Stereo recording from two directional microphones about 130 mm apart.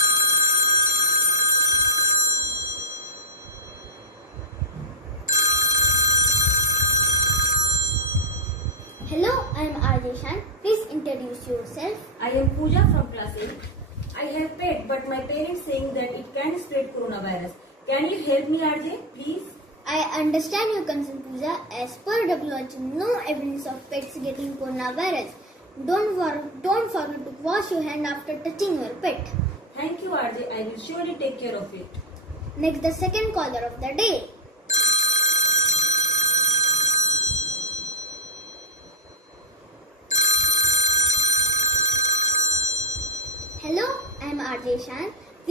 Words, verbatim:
Hello, I am Ajeshan. Please introduce yourself. I am Pooja from class eight. I have pet, but my parents saying that it can spread coronavirus. Can you help me, R J, please? I understand your concern, Pooja. As per W H O, no evidence of pets getting coronavirus. Don't worry, don't forget to wash your hand after touching your pet. Thank you, R J. I will surely take care of it. Next, the second caller of the day. Hello, I am R J Shan.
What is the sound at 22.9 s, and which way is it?
A woman's voice, centre (ahead or behind).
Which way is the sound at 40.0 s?
70° left (ahead or behind).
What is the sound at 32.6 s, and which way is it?
A child's voice, centre (ahead or behind).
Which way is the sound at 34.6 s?
70° left (ahead or behind).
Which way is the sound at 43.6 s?
Centre (ahead or behind).